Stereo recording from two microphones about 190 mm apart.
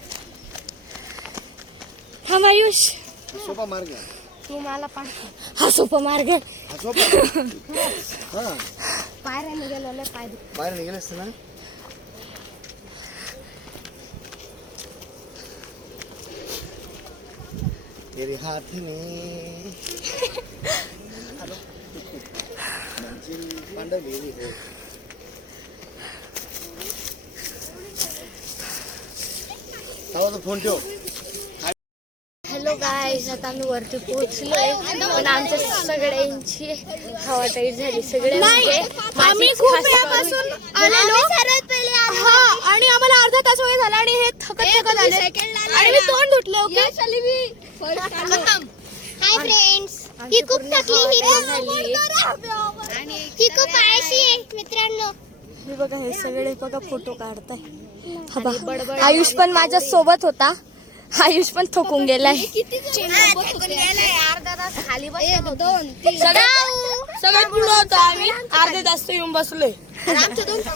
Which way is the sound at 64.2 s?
20° right (ahead or behind).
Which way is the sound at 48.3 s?
60° left (ahead or behind).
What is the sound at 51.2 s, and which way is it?
Speech, 25° right (ahead or behind).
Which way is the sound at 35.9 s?
Centre (ahead or behind).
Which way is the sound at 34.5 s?
35° right (ahead or behind).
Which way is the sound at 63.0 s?
65° right (ahead or behind).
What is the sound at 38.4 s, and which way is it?
A child's voice, 20° right (ahead or behind).